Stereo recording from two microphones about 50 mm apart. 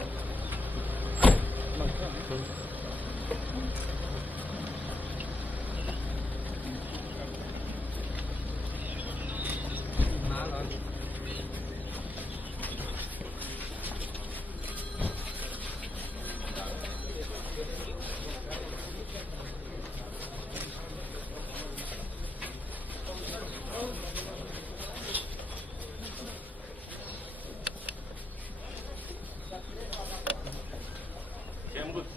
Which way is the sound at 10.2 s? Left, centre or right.
Left.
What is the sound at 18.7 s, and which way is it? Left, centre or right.
Vehicle, right.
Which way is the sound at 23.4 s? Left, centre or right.
Right.